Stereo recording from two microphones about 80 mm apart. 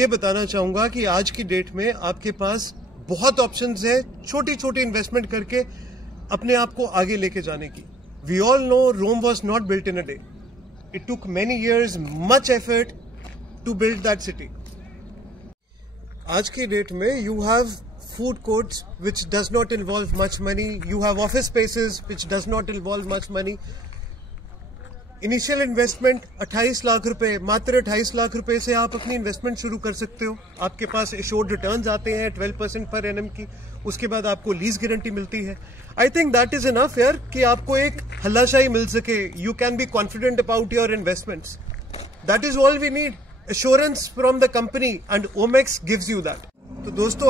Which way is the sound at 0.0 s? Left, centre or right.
Right.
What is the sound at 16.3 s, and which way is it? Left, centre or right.
Speech, right.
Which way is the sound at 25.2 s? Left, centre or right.
Right.